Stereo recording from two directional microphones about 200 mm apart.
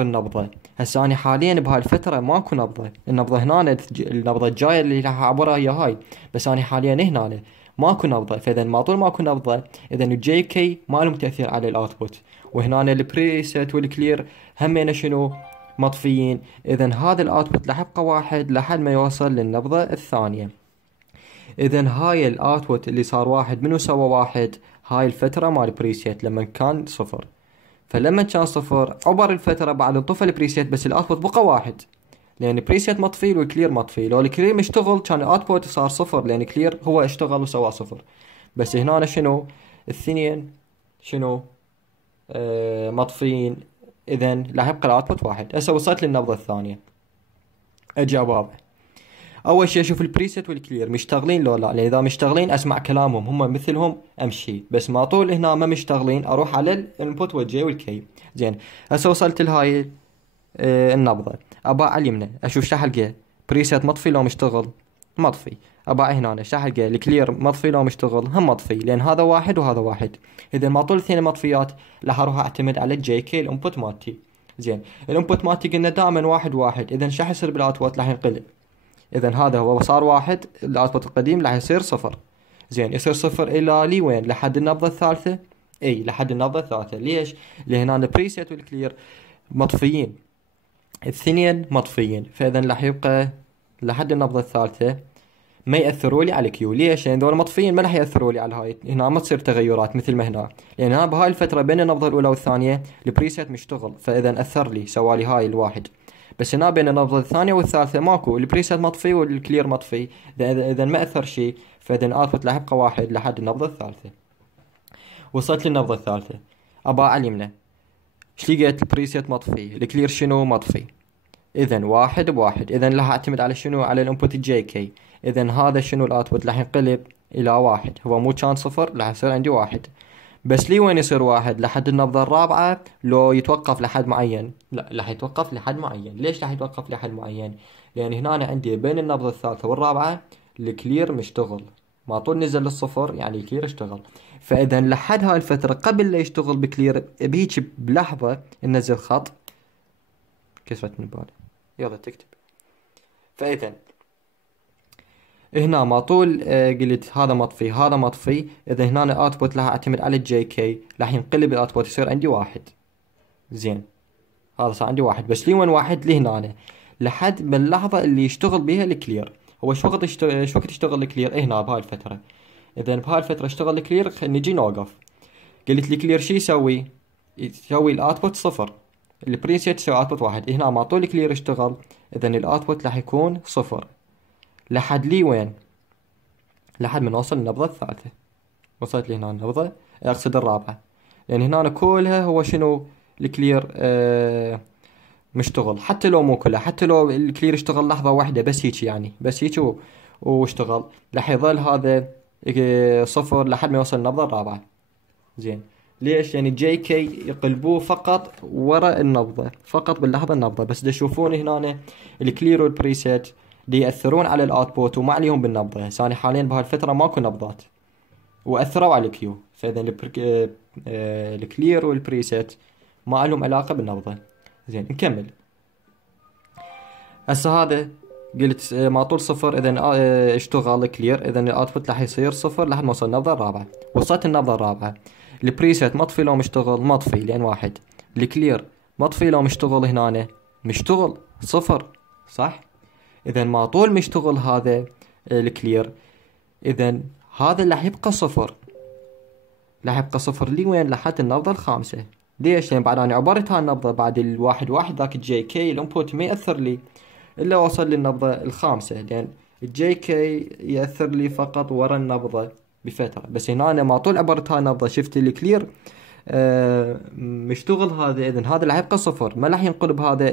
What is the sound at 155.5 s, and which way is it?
Speech, 40° right (ahead or behind).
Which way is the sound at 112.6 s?
40° right (ahead or behind).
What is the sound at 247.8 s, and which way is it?
Speech, 40° right (ahead or behind).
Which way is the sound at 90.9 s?
45° right (ahead or behind).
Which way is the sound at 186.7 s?
40° right (ahead or behind).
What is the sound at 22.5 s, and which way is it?
Speech, 40° right (ahead or behind).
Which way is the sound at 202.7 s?
40° right (ahead or behind).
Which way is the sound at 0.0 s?
40° right (ahead or behind).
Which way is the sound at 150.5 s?
45° right (ahead or behind).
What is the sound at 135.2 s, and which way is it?
Speech, 25° right (ahead or behind).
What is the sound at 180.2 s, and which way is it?
Speech, 35° right (ahead or behind).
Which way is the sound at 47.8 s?
40° right (ahead or behind).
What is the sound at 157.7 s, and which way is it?
Speech, 40° right (ahead or behind).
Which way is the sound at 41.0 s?
30° right (ahead or behind).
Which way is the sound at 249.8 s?
40° right (ahead or behind).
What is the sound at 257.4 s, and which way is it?
Speech, 45° right (ahead or behind).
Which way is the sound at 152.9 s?
40° right (ahead or behind).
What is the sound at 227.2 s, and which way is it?
A man's voice, 40° right (ahead or behind).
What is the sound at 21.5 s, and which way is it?
Speech, 40° right (ahead or behind).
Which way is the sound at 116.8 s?
45° right (ahead or behind).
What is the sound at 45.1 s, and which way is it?
Speech, 40° right (ahead or behind).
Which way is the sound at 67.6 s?
50° right (ahead or behind).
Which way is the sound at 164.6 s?
40° right (ahead or behind).